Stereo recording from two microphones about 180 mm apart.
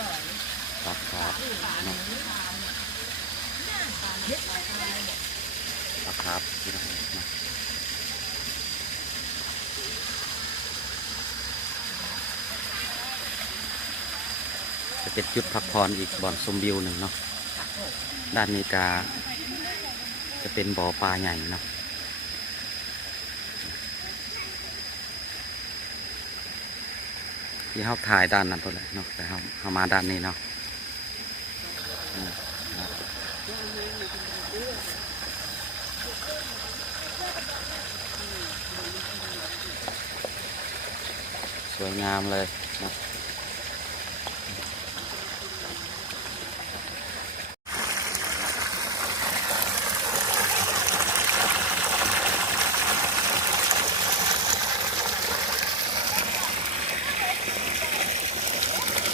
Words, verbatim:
ครับครับครับจะเป็นจุดพักผ่อนอีกบ่อนชมวิวหนึ่งเนาะด้านนี้กาจะเป็นบ่อปลาใหญ่เนาะที่เขาถ่ายด้านนั้นตัวเลยเนาะแต่เขาเขามาด้านนี้เนาะสวยงามเลยนะ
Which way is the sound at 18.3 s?
15° left (ahead or behind).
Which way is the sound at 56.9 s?
35° right (ahead or behind).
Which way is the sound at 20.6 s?
15° left (ahead or behind).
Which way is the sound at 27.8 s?
5° left (ahead or behind).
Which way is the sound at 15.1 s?
15° left (ahead or behind).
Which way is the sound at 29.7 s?
5° left (ahead or behind).